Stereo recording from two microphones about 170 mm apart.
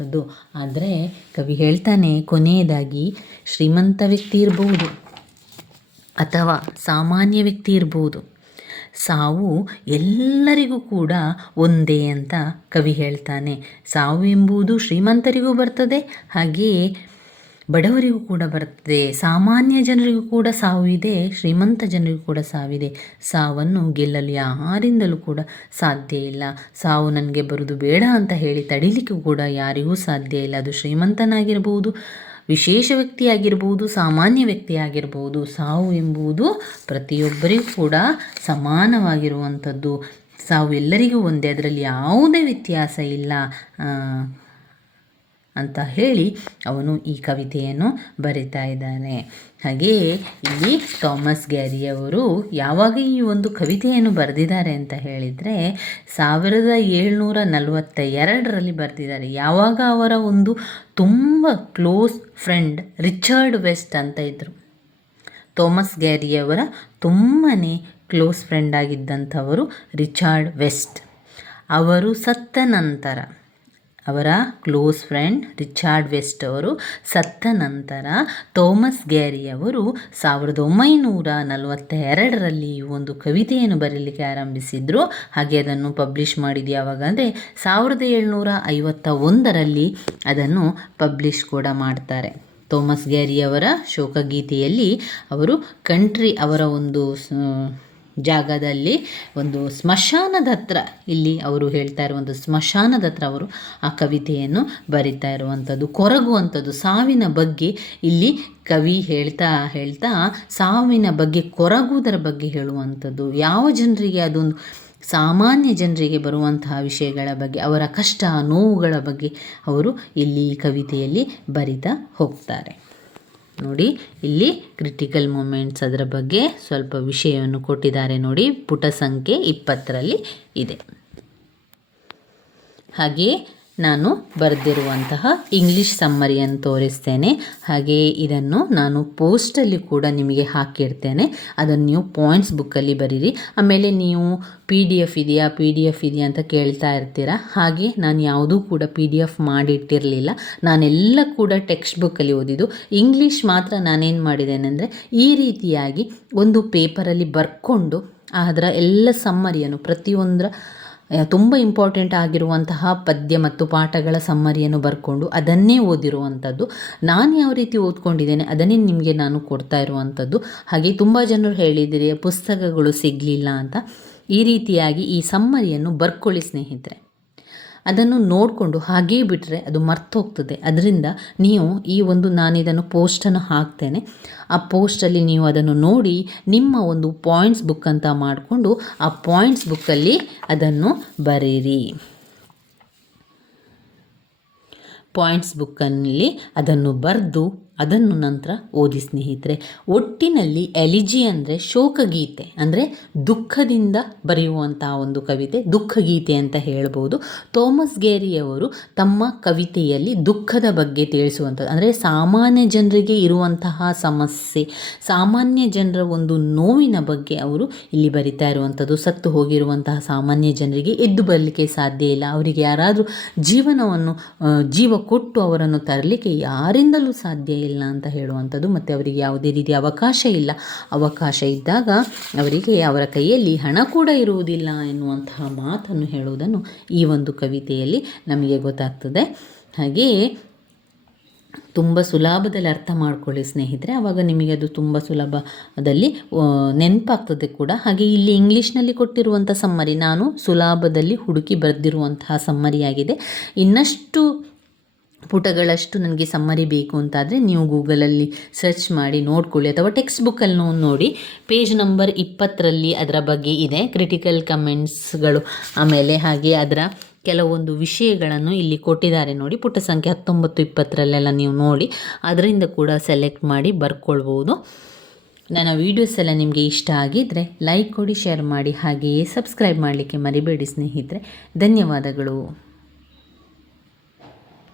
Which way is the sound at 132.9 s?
25° left (ahead or behind).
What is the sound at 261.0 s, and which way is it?
Speech, 40° left (ahead or behind).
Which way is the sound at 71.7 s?
10° left (ahead or behind).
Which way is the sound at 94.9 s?
20° left (ahead or behind).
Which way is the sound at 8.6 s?
20° left (ahead or behind).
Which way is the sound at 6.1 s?
15° left (ahead or behind).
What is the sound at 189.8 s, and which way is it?
A woman's voice, 25° left (ahead or behind).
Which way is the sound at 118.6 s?
20° left (ahead or behind).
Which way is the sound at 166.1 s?
25° left (ahead or behind).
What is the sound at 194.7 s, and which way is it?
Speech, 30° left (ahead or behind).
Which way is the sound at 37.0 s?
25° left (ahead or behind).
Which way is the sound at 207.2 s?
20° left (ahead or behind).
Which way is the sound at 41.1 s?
10° left (ahead or behind).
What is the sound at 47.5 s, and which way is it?
A woman's voice, 15° left (ahead or behind).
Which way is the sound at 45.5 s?
15° left (ahead or behind).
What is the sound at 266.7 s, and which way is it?
Speech, 45° left (ahead or behind).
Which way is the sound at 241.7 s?
25° left (ahead or behind).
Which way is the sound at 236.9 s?
25° left (ahead or behind).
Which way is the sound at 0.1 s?
20° left (ahead or behind).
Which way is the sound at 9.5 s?
10° left (ahead or behind).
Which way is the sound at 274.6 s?
20° left (ahead or behind).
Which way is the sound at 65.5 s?
15° left (ahead or behind).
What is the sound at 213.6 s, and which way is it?
A woman's voice, 25° left (ahead or behind).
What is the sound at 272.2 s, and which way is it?
Speech, 45° left (ahead or behind).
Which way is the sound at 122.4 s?
35° left (ahead or behind).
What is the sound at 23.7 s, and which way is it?
Speech, 20° left (ahead or behind).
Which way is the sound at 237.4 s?
30° left (ahead or behind).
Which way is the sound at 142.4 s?
25° left (ahead or behind).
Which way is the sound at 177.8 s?
25° left (ahead or behind).